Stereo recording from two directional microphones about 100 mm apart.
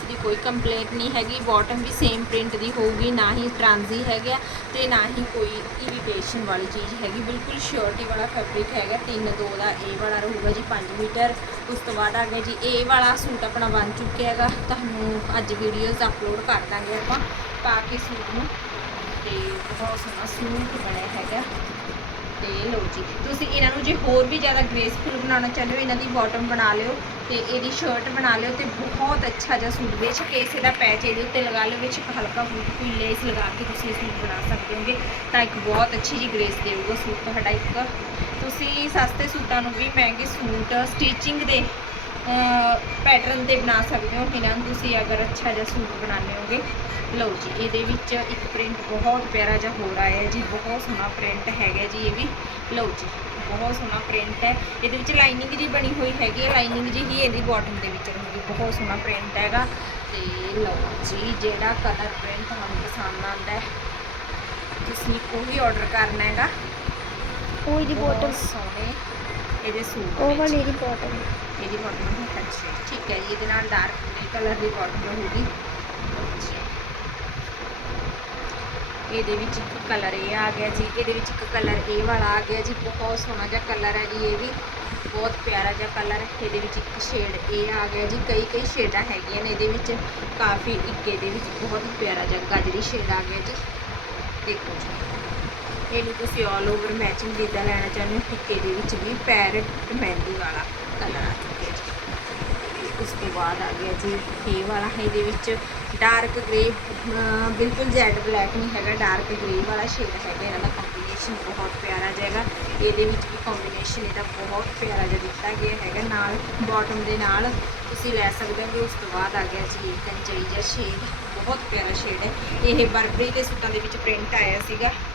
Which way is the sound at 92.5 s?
50° right (ahead or behind).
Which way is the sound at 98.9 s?
25° right (ahead or behind).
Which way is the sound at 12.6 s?
50° right (ahead or behind).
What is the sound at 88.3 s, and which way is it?
Speech, 30° right (ahead or behind).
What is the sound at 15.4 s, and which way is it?
Speech, 60° right (ahead or behind).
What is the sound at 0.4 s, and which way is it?
Speech, 55° right (ahead or behind).